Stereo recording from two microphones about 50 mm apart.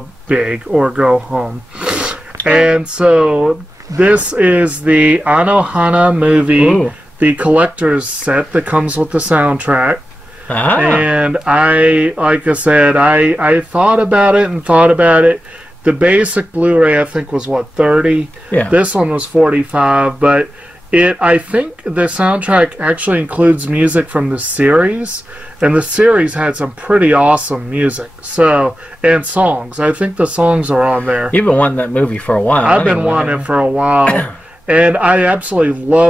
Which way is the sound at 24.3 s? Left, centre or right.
Right.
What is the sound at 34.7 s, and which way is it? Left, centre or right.
Speech, right.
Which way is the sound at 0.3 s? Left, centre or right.
Right.